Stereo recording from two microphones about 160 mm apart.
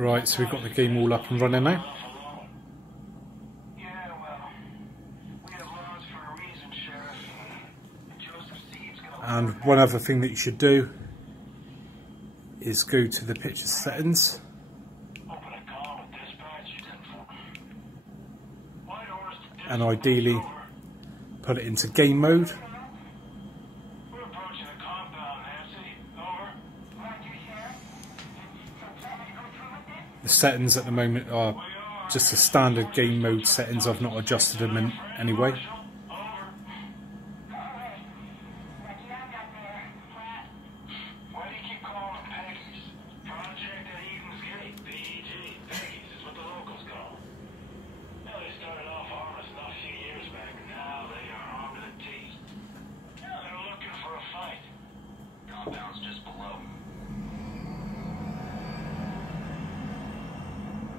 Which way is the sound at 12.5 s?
15° right (ahead or behind).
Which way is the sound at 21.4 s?
15° right (ahead or behind).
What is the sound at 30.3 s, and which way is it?
Speech, 10° right (ahead or behind).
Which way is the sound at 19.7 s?
20° right (ahead or behind).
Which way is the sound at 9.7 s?
20° right (ahead or behind).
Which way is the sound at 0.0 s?
10° right (ahead or behind).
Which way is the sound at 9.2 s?
15° right (ahead or behind).